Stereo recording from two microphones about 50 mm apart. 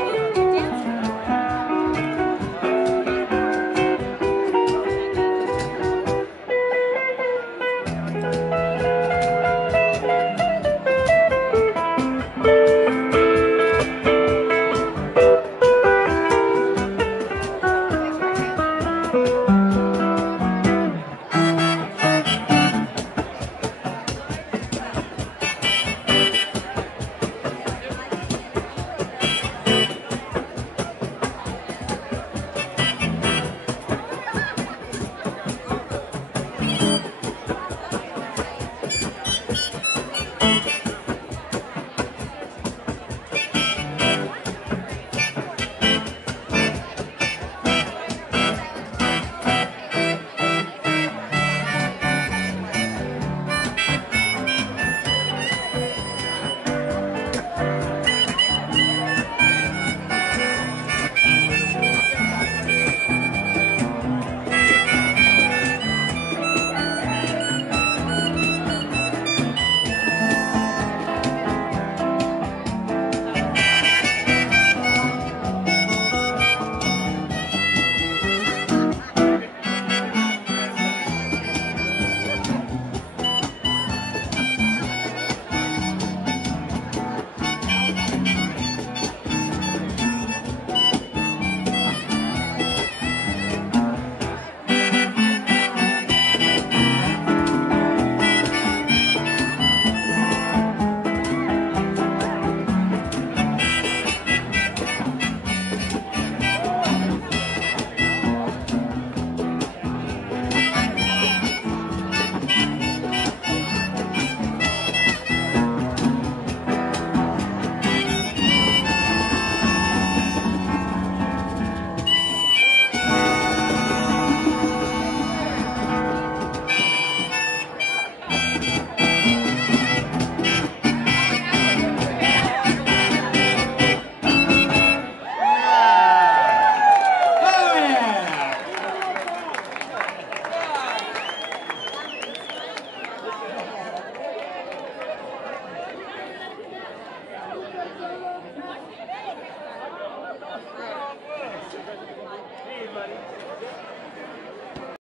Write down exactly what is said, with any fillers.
buddy.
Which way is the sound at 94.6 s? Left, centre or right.
Left.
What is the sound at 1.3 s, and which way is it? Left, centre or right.
Music, centre.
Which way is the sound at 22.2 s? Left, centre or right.
Left.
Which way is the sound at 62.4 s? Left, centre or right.
Right.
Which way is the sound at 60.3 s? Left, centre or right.
Right.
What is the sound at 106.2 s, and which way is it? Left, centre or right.
Music, left.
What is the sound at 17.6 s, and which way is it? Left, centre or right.
Music, left.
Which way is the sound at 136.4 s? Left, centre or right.
Left.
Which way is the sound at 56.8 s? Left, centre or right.
Left.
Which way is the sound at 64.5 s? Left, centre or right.
Right.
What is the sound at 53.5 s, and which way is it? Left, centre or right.
Harmonica, right.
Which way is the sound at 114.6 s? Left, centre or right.
Left.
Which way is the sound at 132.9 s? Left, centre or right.
Left.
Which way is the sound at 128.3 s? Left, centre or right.
Left.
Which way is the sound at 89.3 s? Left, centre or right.
Left.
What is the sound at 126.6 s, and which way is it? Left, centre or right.
Harmonica, left.